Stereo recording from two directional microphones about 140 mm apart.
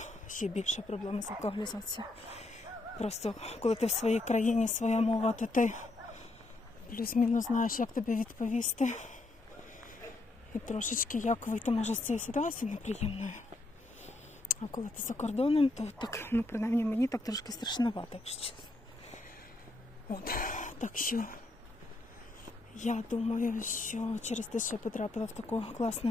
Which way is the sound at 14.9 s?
60° left (ahead or behind).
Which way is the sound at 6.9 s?
90° left.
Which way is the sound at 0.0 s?
65° left (ahead or behind).